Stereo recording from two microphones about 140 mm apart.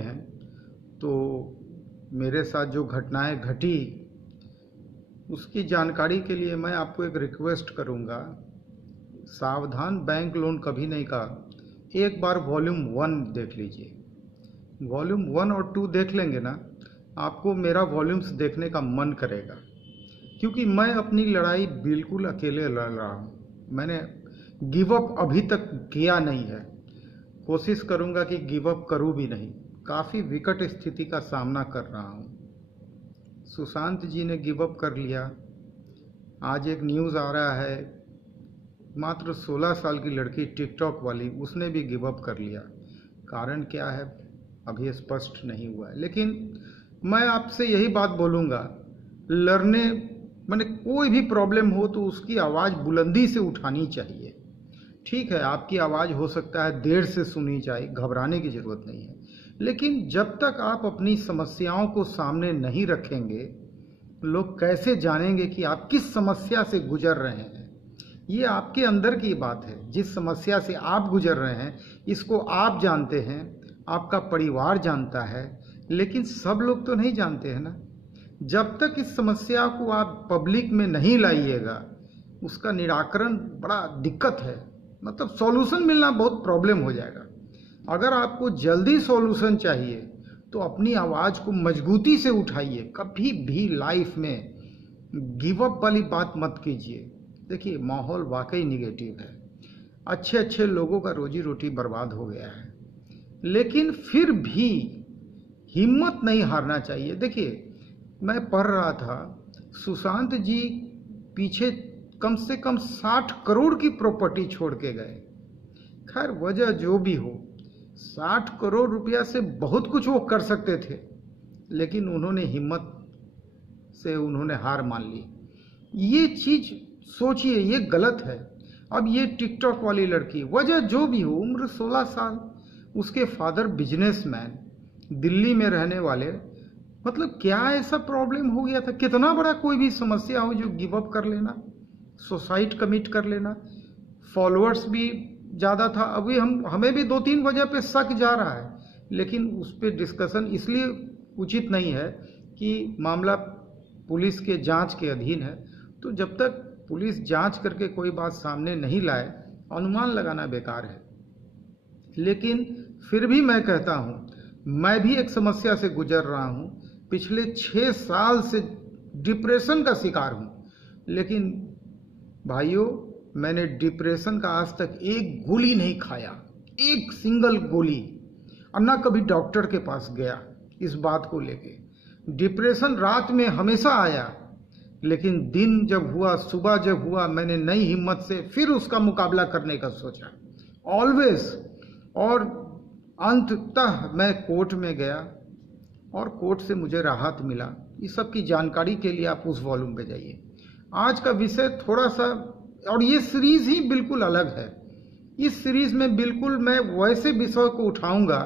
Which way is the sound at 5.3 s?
15° left (ahead or behind).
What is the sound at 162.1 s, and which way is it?
A man's voice, 15° left (ahead or behind).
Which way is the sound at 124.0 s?
15° left (ahead or behind).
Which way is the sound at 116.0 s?
15° left (ahead or behind).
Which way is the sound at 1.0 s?
15° left (ahead or behind).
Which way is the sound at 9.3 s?
15° left (ahead or behind).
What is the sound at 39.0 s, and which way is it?
A man's voice, 15° left (ahead or behind).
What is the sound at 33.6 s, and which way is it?
A man's voice, 15° left (ahead or behind).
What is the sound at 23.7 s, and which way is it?
A man's voice, 15° left (ahead or behind).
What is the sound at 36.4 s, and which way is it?
A man's voice, 15° left (ahead or behind).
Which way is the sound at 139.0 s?
15° left (ahead or behind).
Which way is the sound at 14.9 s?
15° left (ahead or behind).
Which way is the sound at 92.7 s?
15° left (ahead or behind).